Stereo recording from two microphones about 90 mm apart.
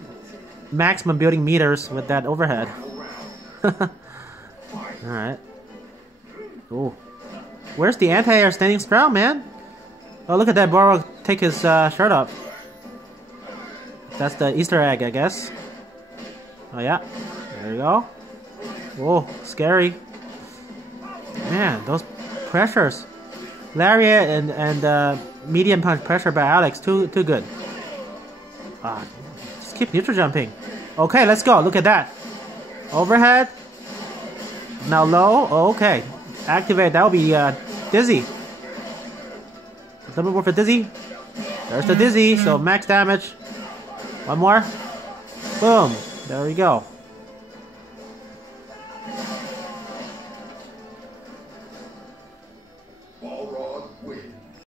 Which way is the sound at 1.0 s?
35° right (ahead or behind).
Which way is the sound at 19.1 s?
30° right (ahead or behind).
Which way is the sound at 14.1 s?
30° right (ahead or behind).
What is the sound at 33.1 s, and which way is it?
Speech, 30° right (ahead or behind).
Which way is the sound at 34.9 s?
30° right (ahead or behind).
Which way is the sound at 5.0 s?
30° right (ahead or behind).